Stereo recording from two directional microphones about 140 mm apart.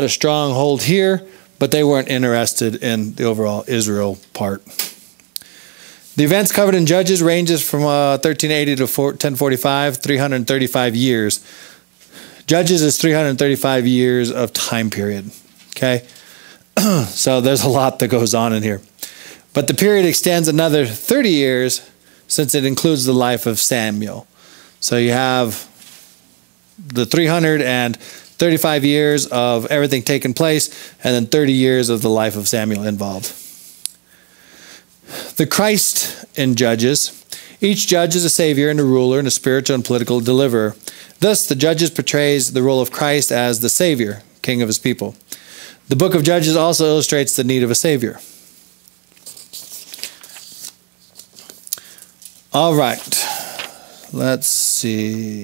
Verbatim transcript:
a stronghold here, but they weren't interested in the overall Israel part. The events covered in Judges ranges from uh, thirteen eighty to ten forty-five, three hundred thirty-five years. Judges is three hundred thirty-five years of time period. Okay, so there's a lot that goes on in here. But the period extends another thirty years since it includes the life of Samuel. So you have the three hundred thirty-five years of everything taking place, and then thirty years of the life of Samuel involved. The Christ in Judges. Each judge is a savior and a ruler and a spiritual and political deliverer. Thus, the Judges portrays the role of Christ as the savior, king of his people. The book of Judges also illustrates the need of a savior. All right. Let's see.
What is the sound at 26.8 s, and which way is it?
Speech, 10° right (ahead or behind).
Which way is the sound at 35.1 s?
10° right (ahead or behind).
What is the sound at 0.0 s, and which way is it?
Speech, 10° right (ahead or behind).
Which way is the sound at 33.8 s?
5° right (ahead or behind).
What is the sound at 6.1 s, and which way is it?
Speech, 10° right (ahead or behind).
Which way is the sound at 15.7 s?
10° right (ahead or behind).